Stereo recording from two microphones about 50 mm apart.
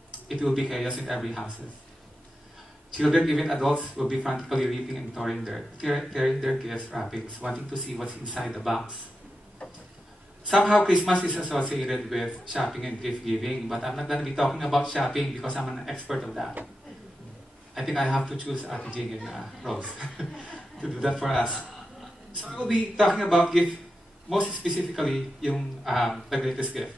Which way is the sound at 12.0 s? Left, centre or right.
Centre.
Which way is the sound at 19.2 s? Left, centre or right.
Centre.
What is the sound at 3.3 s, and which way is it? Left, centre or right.
Speech, centre.